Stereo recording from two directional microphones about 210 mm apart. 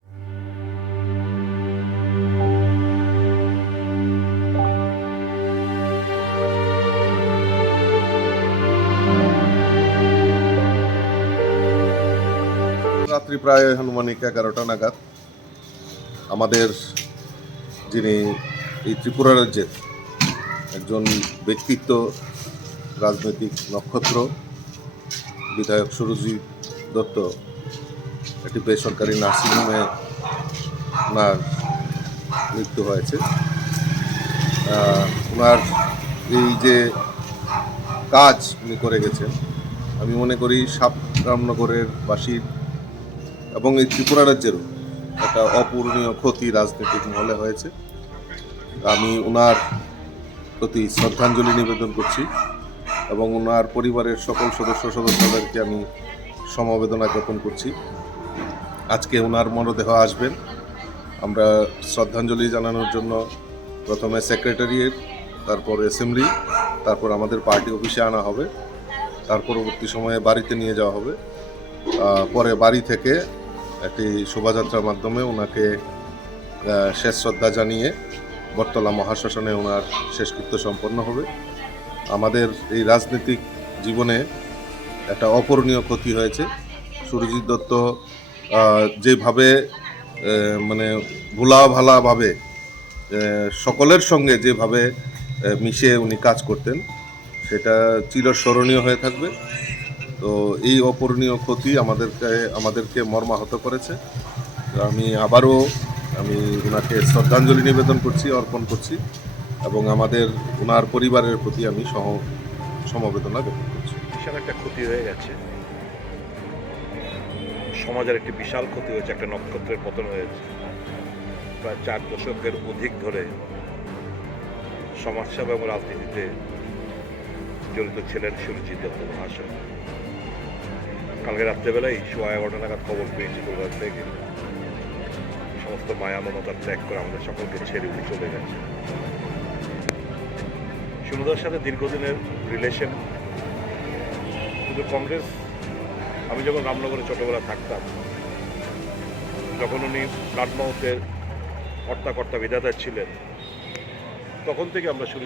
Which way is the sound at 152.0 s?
5° left (ahead or behind).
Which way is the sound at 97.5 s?
20° left (ahead or behind).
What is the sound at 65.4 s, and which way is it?
Speech, 15° left (ahead or behind).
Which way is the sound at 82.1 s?
20° left (ahead or behind).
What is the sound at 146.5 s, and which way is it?
Speech, 5° left (ahead or behind).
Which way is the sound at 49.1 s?
25° left (ahead or behind).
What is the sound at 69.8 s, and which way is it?
Speech, 30° left (ahead or behind).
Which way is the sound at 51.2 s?
25° left (ahead or behind).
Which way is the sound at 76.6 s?
25° left (ahead or behind).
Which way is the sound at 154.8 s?
10° left (ahead or behind).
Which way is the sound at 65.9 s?
30° left (ahead or behind).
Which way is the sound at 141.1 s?
5° left (ahead or behind).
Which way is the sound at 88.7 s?
25° left (ahead or behind).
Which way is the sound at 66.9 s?
15° left (ahead or behind).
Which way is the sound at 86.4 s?
25° left (ahead or behind).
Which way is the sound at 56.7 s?
25° left (ahead or behind).